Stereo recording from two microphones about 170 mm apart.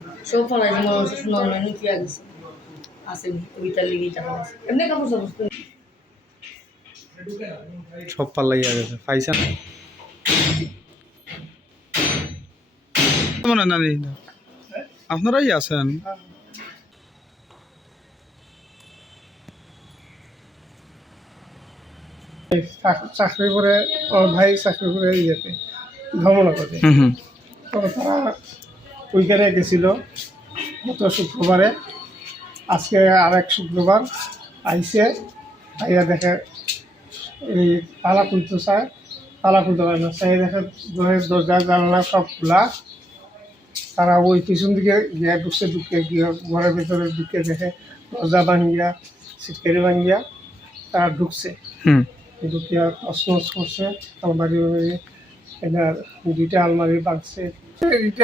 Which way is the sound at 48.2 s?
10° right (ahead or behind).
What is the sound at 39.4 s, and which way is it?
Speech, 15° right (ahead or behind).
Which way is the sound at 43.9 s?
15° right (ahead or behind).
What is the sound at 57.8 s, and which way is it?
Speech, centre (ahead or behind).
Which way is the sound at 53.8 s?
15° right (ahead or behind).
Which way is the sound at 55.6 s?
20° right (ahead or behind).